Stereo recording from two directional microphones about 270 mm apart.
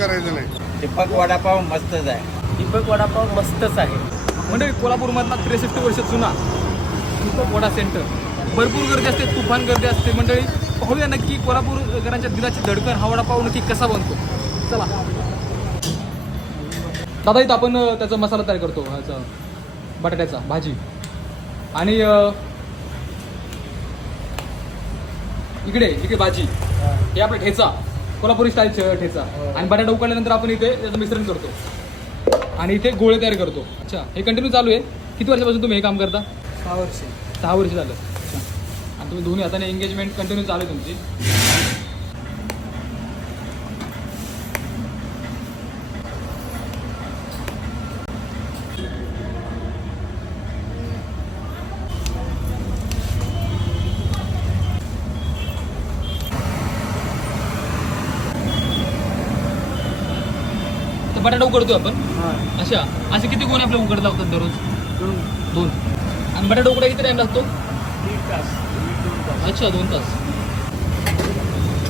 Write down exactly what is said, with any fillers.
करायचं नाही. दीपक वडापाव मस्तच आहे. दीपक वडापाव मस्तच आहे. म्हणजे कोल्हापूरमधला त्रेसष्ट वर्ष जुना दीपक वडा सेंटर. भरपूर गर्दी असते, तुफान गर्दी असते. मंडळी पाहूया नक्की कोल्हापूरकरांच्या दिलाची धडकन हा वडापाव नक्की कसा बनतो. चला दादा, इथं आपण त्याचा मसाला तयार करतो ह्याचा बटाट्याचा भाजी. आणि इकडे इकडे भाजी हे आपला ठेचा, कोल्हापुरी स्टाईल ठेचा. आणि बटाटा उकडल्यानंतर आपण इथे त्याचं मिश्रण करतो आणि इथे गोळे तयार करतो. अच्छा, हे कंटिन्यू चालू आहे. किती वर्षापासून तुम्ही हे काम करता? सहा वर्ष सहा वर्ष झालं. आणि तुम्ही दोन्ही हाताने एंगेजमेंट कंटिन्यू चालू आहे तुमची. बटाटा उकडतो आपण. अच्छा, असे किती गोणे आपल्याला उकडत लागतात दररोज? दोन. आणि बटाटा उकडा किती टाइम लागतो? अच्छा, दोन तास.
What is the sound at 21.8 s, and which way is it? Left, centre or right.
Speech, centre.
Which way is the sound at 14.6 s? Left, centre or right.
Centre.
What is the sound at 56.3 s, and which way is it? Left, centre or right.
Vehicle, centre.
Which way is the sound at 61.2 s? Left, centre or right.
Centre.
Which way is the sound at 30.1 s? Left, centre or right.
Centre.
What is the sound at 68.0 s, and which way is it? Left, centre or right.
Vehicle, centre.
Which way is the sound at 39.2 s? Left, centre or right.
Centre.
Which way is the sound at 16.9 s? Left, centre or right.
Centre.